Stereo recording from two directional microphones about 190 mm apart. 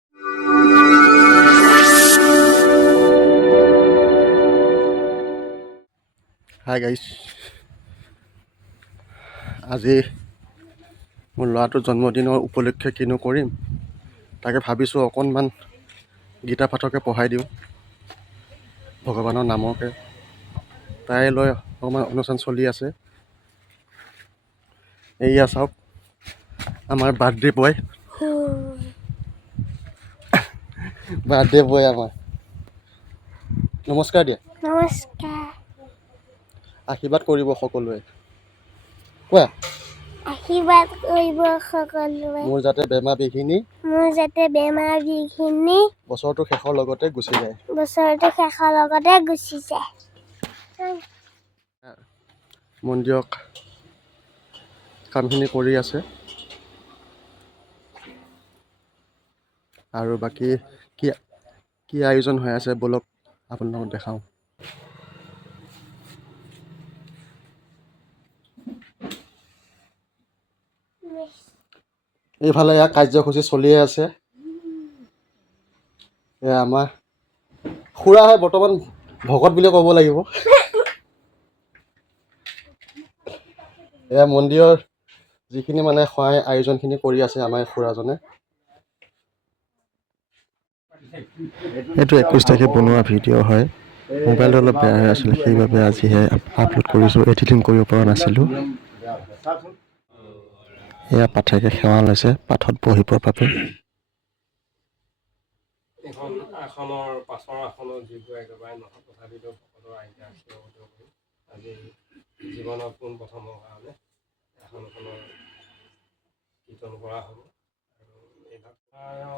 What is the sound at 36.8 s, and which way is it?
Speech, 30° left (ahead or behind).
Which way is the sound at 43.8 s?
10° left (ahead or behind).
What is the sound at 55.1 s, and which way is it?
Speech, centre (ahead or behind).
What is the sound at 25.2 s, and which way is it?
A child's voice, 5° left (ahead or behind).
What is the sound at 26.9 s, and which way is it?
Speech, 10° left (ahead or behind).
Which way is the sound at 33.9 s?
30° left (ahead or behind).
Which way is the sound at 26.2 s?
60° right (ahead or behind).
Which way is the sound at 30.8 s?
10° left (ahead or behind).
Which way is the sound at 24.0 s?
65° right (ahead or behind).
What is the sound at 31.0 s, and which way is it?
Speech, 25° left (ahead or behind).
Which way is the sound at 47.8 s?
10° left (ahead or behind).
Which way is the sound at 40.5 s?
5° left (ahead or behind).